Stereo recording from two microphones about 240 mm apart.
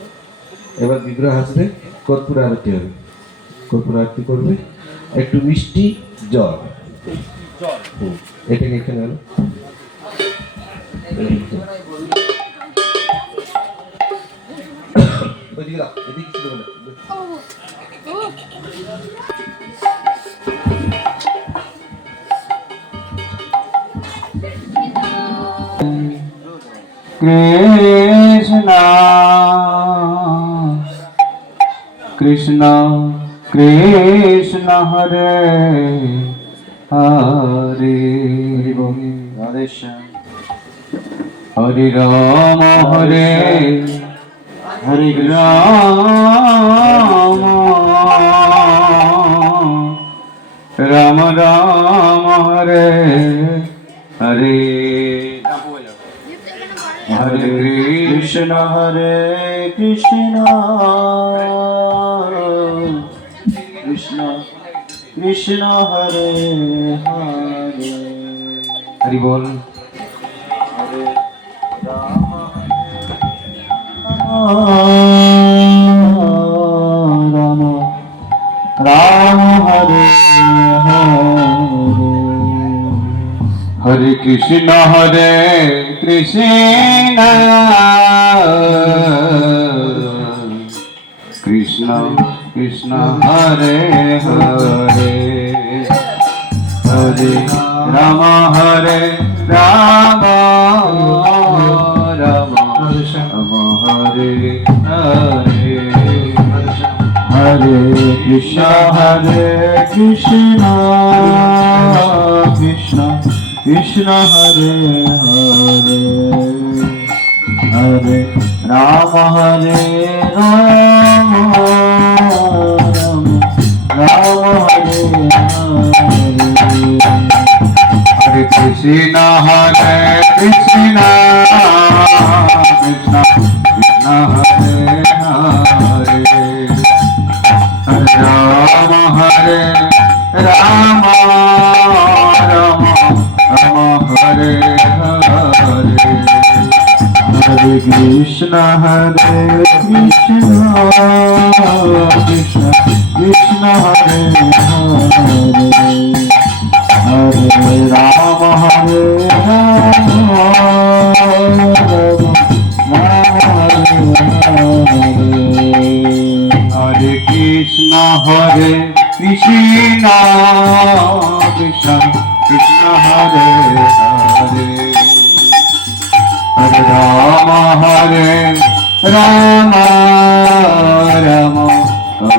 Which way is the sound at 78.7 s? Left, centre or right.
Left.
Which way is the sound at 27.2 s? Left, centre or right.
Left.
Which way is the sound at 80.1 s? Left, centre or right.
Left.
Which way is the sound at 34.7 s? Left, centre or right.
Left.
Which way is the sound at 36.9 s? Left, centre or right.
Left.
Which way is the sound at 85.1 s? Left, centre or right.
Left.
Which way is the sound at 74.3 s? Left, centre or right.
Left.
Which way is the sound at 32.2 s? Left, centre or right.
Left.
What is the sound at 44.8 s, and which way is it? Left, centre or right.
Mantra, left.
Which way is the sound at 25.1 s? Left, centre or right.
Left.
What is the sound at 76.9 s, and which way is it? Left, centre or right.
Mantra, left.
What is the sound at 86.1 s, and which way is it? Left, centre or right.
Music, left.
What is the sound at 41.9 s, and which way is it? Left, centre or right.
Mantra, left.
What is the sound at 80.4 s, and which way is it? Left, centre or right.
Church bell, left.